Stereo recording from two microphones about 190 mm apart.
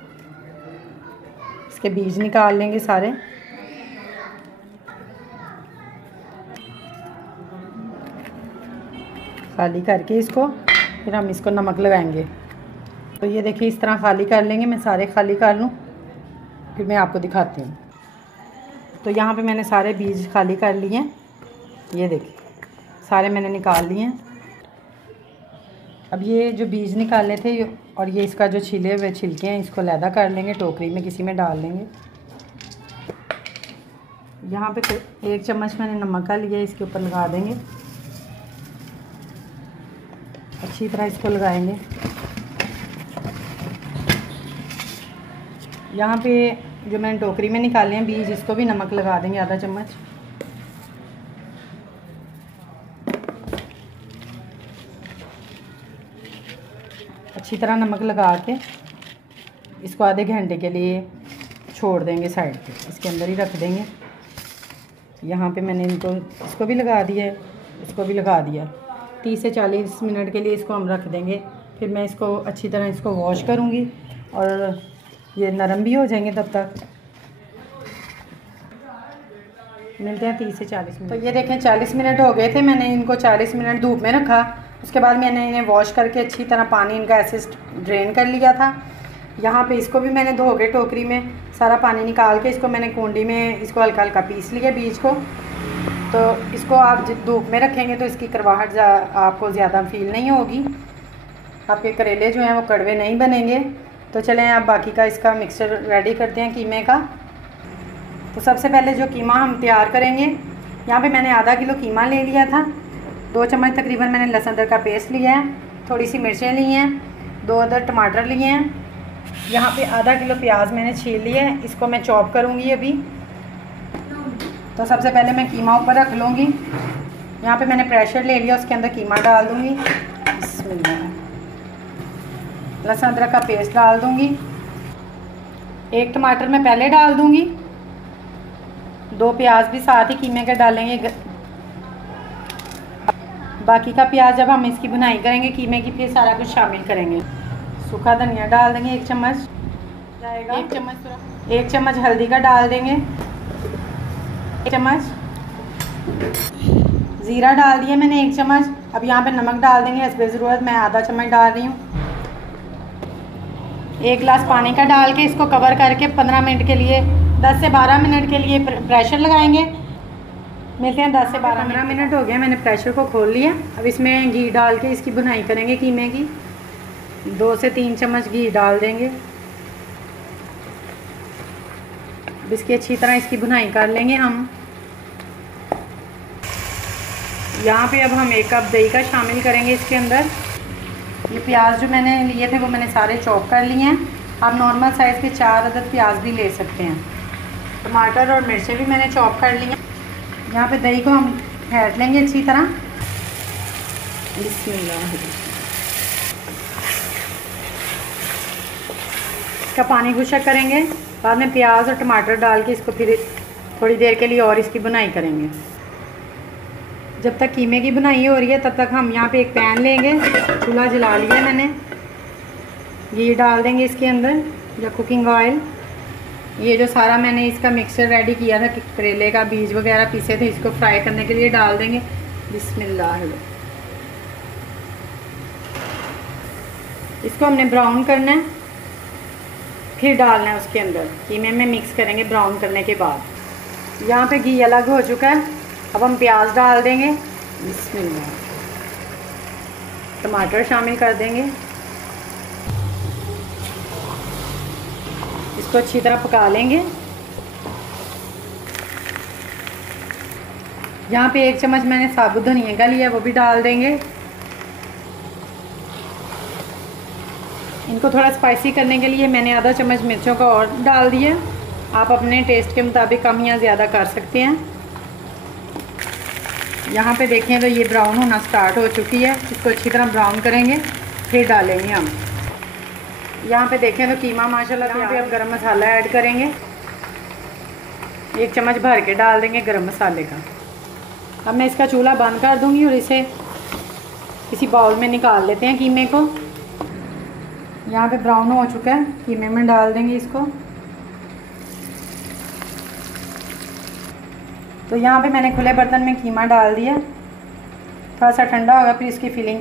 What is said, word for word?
इसके बीज निकाल लेंगे सारे। खाली करके इसको फिर हम इसको नमक लगाएंगे। तो ये देखिए इस तरह खाली कर लेंगे। मैं सारे खाली कर लूँ फिर मैं आपको दिखाती हूँ। तो यहाँ पे मैंने सारे बीज खाली कर लिए हैं। ये देखिए सारे मैंने निकाल लिए हैं। अब ये जो बीज निकाले थे और ये इसका जो छिले हुए छिलके हैं इसको लैदा कर लेंगे, टोकरी में किसी में डाल लेंगे। यहाँ पे एक चम्मच मैंने नमक का लिया, इसके ऊपर लगा देंगे। अच्छी तरह इसको लगाएंगे। यहाँ पे जो मैंने टोकरी में निकाले हैं बीज, इसको भी नमक लगा देंगे आधा चम्मच। अच्छी तरह नमक लगा के इसको आधे घंटे के लिए छोड़ देंगे साइड पे, इसके अंदर ही रख देंगे। यहाँ पे मैंने इनको इसको भी लगा दिया है, इसको भी लगा दिया। तीस से चालीस मिनट के लिए इसको हम रख देंगे। फिर मैं इसको अच्छी तरह इसको वॉश करूँगी और ये नरम भी हो जाएंगे तब तक। मिलते हैं तीस से चालीस मिनट। तो ये देखें चालीस मिनट हो गए थे। मैंने इनको चालीस मिनट धूप में रखा। उसके बाद मैंने इन्हें वॉश करके अच्छी तरह पानी इनका ऐसे ड्रेन कर लिया था। यहाँ पे इसको भी मैंने धो के टोकरी में सारा पानी निकाल के इसको मैंने कुंडी में इसको हल्का हल्का पीस लिया बीज को। तो इसको आप धूप में रखेंगे तो इसकी करवाहट आपको ज़्यादा फील नहीं होगी, आपके करेले जो हैं वो कड़वे नहीं बनेंगे। तो चलें आप बाकी का इसका मिक्सचर रेडी करते हैं कीमे का। तो सबसे पहले जो कीमा हम तैयार करेंगे, यहाँ पे मैंने आधा किलो कीमा ले लिया था। दो चम्मच तकरीबन मैंने लहसुन अदरक का पेस्ट लिया है, थोड़ी सी मिर्चें ली हैं, दो अदर टमाटर लिए हैं। यहाँ पे आधा किलो प्याज मैंने छील लिया है, इसको मैं चॉप करूँगी अभी। तो सबसे पहले मैं कीमा ऊपर रख लूँगी। यहाँ पे मैंने प्रेशर ले लिया, उसके अंदर कीमा डाल दूँगी। बिस्मिल्लाह। लहसुन अदरक का पेस्ट डाल दूँगी। एक टमाटर मैं पहले डाल दूँगी, दो प्याज भी साथ ही कीमे के डालेंगे। बाकी का प्याज जब हम इसकी बुनाई करेंगे कीमे की, फिर सारा कुछ शामिल करेंगे। सूखा धनिया डाल देंगे एक चम्मच जाएगा। एक चम्मच एक चम्मच हल्दी का डाल देंगे। एक चम्मच ज़ीरा डाल दिया मैंने एक चम्मच। अब यहाँ पे नमक डाल देंगे हस्बे ज़रूरत, मैं आधा चम्मच डाल रही हूँ। एक गिलास पानी का डाल के इसको कवर करके पंद्रह मिनट के लिए, दस से बारह मिनट के लिए प्रेशर लगाएंगे। मिलते हैं दस से बारह पंद्रह मिनट हो गया, मैंने प्रेशर को खोल लिया। अब इसमें घी डाल के इसकी भुनाई करेंगे कीमे की। दो से तीन चम्मच घी डाल देंगे। अब इसकी अच्छी तरह इसकी भुनाई कर लेंगे हम। यहाँ पे अब हम एक कप दही का शामिल करेंगे इसके अंदर। ये प्याज जो मैंने लिए थे वो मैंने सारे चॉप कर लिए हैं। आप नॉर्मल साइज़ के चार अदद प्याज भी ले सकते हैं। टमाटर और मिर्चें भी मैंने चॉप कर ली हैं। यहाँ पे दही को हम फेंट लेंगे अच्छी तरह। बिस्मिल्लाह। इसका पानी खुशक करेंगे। बाद में प्याज और टमाटर डाल के इसको फिर थोड़ी देर के लिए और इसकी भुनाई करेंगे। जब तक कीमे की भुनाई हो रही है तब तक हम यहाँ पे एक पैन लेंगे। चूल्हा जला लिया मैंने। घी डाल देंगे इसके अंदर या कुकिंग ऑयल। ये जो सारा मैंने इसका मिक्सचर रेडी किया था, करेले का बीज वगैरह पीसे थे, इसको फ्राई करने के लिए डाल देंगे। बिस्मिल्लाह। इसको हमने ब्राउन करना है, फिर डालना है उसके अंदर। कीमे में मिक्स करेंगे ब्राउन करने के बाद। यहाँ पे घी अलग हो चुका है। अब हम प्याज डाल देंगे। बिस्मिल्लाह। टमाटर शामिल कर देंगे। इसको अच्छी तरह पका लेंगे। यहाँ पे एक चम्मच मैंने साबुत धनिया का लिया, वो भी डाल देंगे। इनको थोड़ा स्पाइसी करने के लिए मैंने आधा चम्मच मिर्चों का और डाल दिया। आप अपने टेस्ट के मुताबिक कम या ज़्यादा कर सकते हैं। यहाँ पे देखें तो ये ब्राउन होना स्टार्ट हो चुकी है। इसको अच्छी तरह ब्राउन करेंगे, फिर डालेंगे हम। यहाँ पे देखें तो कीमा माशाल्लाह। यहाँ पे अब गरम मसाला ऐड करेंगे। एक चम्मच भर के डाल देंगे गरम मसाले का। अब मैं इसका चूल्हा बंद कर दूँगी और इसे किसी बाउल में निकाल लेते हैं कीमे को। यहाँ पे ब्राउन हो चुका है, कीमे में डाल देंगे इसको। तो यहाँ पे मैंने खुले बर्तन में कीमा डाल दिया। थोड़ा सा ठंडा होगा फिर इसकी फिलिंग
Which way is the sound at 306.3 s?
15° right (ahead or behind).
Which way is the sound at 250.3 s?
20° right (ahead or behind).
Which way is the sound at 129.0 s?
20° right (ahead or behind).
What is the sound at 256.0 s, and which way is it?
Speech, 40° right (ahead or behind).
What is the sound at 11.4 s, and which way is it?
A woman's voice, centre (ahead or behind).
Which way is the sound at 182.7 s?
15° right (ahead or behind).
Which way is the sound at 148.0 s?
10° left (ahead or behind).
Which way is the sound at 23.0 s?
5° left (ahead or behind).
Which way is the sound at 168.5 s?
5° left (ahead or behind).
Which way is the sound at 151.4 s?
5° left (ahead or behind).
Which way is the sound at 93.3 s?
15° right (ahead or behind).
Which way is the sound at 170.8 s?
10° left (ahead or behind).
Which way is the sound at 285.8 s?
15° right (ahead or behind).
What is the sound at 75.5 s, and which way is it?
A woman's voice, 10° left (ahead or behind).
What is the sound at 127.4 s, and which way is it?
A woman's voice, 20° right (ahead or behind).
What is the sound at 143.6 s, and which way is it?
A woman's voice, 5° left (ahead or behind).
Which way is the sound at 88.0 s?
20° right (ahead or behind).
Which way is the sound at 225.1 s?
15° right (ahead or behind).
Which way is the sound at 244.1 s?
10° right (ahead or behind).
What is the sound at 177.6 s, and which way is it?
A woman's voice, 10° right (ahead or behind).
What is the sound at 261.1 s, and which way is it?
Speech, 10° right (ahead or behind).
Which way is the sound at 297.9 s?
20° right (ahead or behind).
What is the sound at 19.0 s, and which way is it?
A woman's voice, 5° left (ahead or behind).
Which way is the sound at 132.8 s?
20° right (ahead or behind).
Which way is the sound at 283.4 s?
15° right (ahead or behind).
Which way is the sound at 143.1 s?
Centre (ahead or behind).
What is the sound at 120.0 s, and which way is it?
A woman's voice, 10° right (ahead or behind).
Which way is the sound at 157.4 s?
5° left (ahead or behind).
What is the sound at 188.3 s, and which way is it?
A woman's voice, 15° right (ahead or behind).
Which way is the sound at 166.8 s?
20° left (ahead or behind).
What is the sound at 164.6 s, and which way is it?
A woman's voice, 10° left (ahead or behind).